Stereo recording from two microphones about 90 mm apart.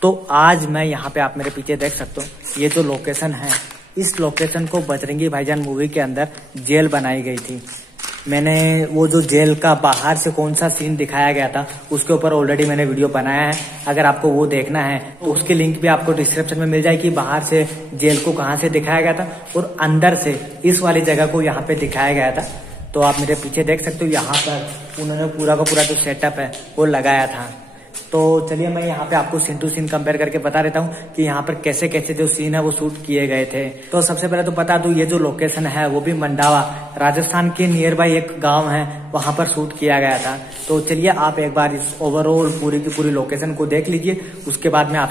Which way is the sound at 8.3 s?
35° right (ahead or behind).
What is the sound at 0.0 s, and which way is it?
A man's voice, 20° right (ahead or behind).